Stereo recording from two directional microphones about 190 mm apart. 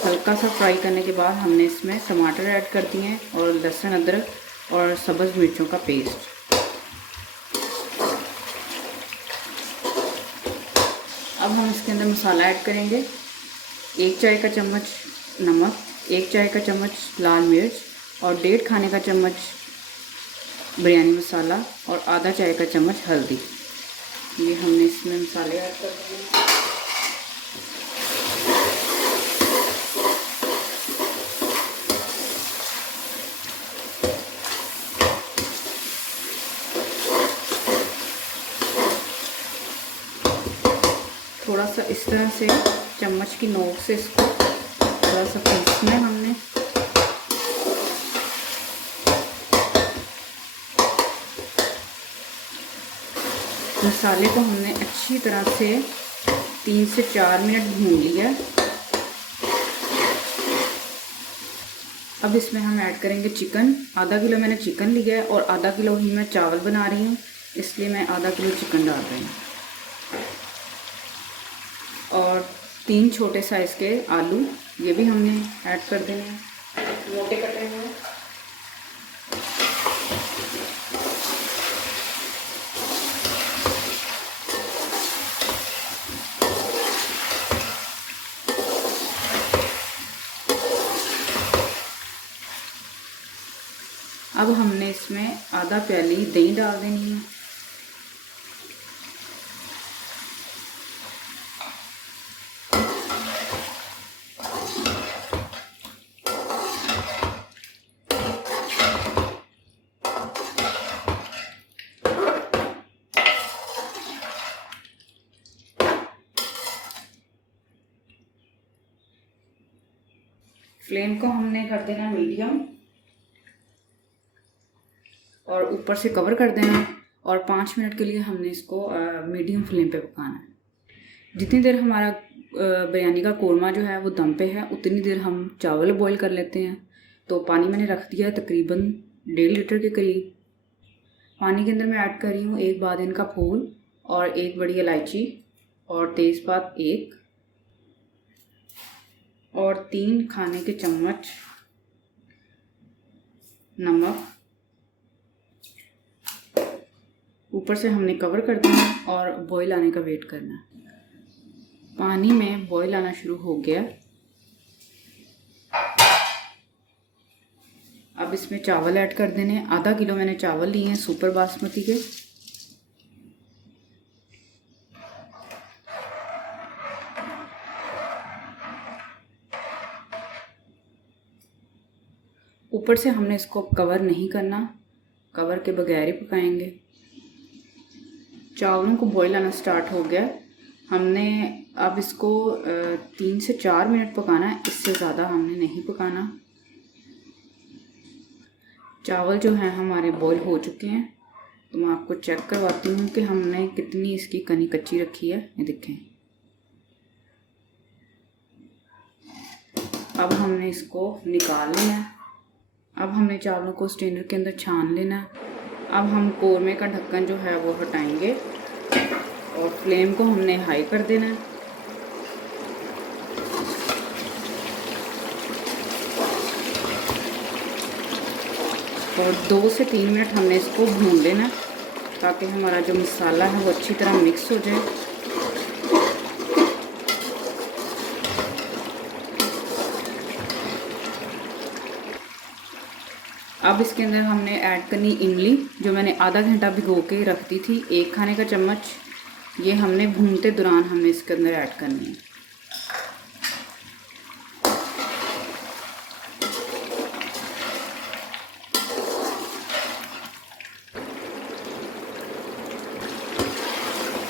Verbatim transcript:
हल्का सा फ्राई करने के बाद हमने इसमें टमाटर ऐड कर दिए हैं और लहसुन अदरक और सब्ज़ मिर्चों का पेस्ट। अब हम इसके अंदर मसाला ऐड करेंगे। एक चाय का चम्मच नमक, एक चाय का चम्मच लाल मिर्च और डेढ़ खाने का चम्मच बिरयानी मसाला और आधा चाय का चम्मच हल्दी। ये हमने इसमें मसाले ऐड कर दिए। थोड़ा सा इस तरह से चम्मच की नोक से इसको थोड़ा सा पीसना है हमने। मसाले को हमने अच्छी तरह से तीन से चार मिनट भून लिया। अब इसमें हम ऐड करेंगे चिकन। आधा किलो मैंने चिकन लिया है और आधा किलो ही मैं चावल बना रही हूँ, इसलिए मैं आधा किलो चिकन डाल रही हूँ। और तीन छोटे साइज़ के आलू, ये भी हमने ऐड कर देने हैं, मोटे कटे हुए। अब हमने इसमें आधा प्याली दही डाल देनी है। फ्लेम को हमने कर देना मीडियम और ऊपर से कवर कर देना और पाँच मिनट के लिए हमने इसको मीडियम फ्लेम पे पकाना है। जितनी देर हमारा बिरयानी का कोरमा जो है वो दम पे है, उतनी देर हम चावल बॉईल कर लेते हैं। तो पानी मैंने रख दिया है तकरीबन डेढ़ लीटर के करीब। पानी के अंदर मैं ऐड कर रही हूँ एक बादिन का फूल और एक बड़ी इलायची और तेज़पात एक और तीन खाने के चम्मच नमक। ऊपर से हमने कवर कर देना और बॉईल आने का वेट करना। पानी में बॉईल आना शुरू हो गया। अब इसमें चावल ऐड कर देने। आधा किलो मैंने चावल लिए हैं सुपर बासमती के। ऊपर से हमने इसको कवर नहीं करना, कवर के बगैर ही पकाएंगे। चावलों को बॉईल आना स्टार्ट हो गया। हमने अब इसको तीन से चार मिनट पकाना है, इससे ज़्यादा हमने नहीं पकाना। चावल जो हैं हमारे बॉईल हो चुके हैं, तो मैं आपको चेक करवाती हूँ कि हमने कितनी इसकी कनी कच्ची रखी है। ये देखें। अब हमने इसको निकाल लेना है। अब हमने चावलों को स्ट्रेनर के अंदर छान लेना है। अब हम कोरमे का ढक्कन जो है वो हटाएंगे और फ्लेम को हमने हाई कर देना है। और दो से तीन मिनट हमने इसको भून लेना ताकि हमारा जो मसाला है वो अच्छी तरह मिक्स हो जाए। अब इसके अंदर हमने ऐड करनी इमली, जो मैंने आधा घंटा भिगो के रख दी थी, एक खाने का चम्मच। ये हमने भूनते दौरान हमने इसके अंदर ऐड करनी है।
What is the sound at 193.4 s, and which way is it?
Speech, 60° right (ahead or behind).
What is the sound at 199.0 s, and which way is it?
Speech, 65° right (ahead or behind).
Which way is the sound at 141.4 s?
60° right (ahead or behind).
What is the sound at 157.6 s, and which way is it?
Speech, 60° right (ahead or behind).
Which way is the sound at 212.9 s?
60° right (ahead or behind).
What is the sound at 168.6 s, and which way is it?
Speech, 65° right (ahead or behind).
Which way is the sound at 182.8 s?
60° right (ahead or behind).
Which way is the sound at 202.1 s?
60° right (ahead or behind).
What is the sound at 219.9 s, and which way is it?
Speech, 60° right (ahead or behind).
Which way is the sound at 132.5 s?
60° right (ahead or behind).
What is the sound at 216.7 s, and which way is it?
Speech, 65° right (ahead or behind).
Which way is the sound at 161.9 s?
65° right (ahead or behind).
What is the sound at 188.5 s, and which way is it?
Speech, 60° right (ahead or behind).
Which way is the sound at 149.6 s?
60° right (ahead or behind).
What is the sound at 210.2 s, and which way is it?
Speech, 60° right (ahead or behind).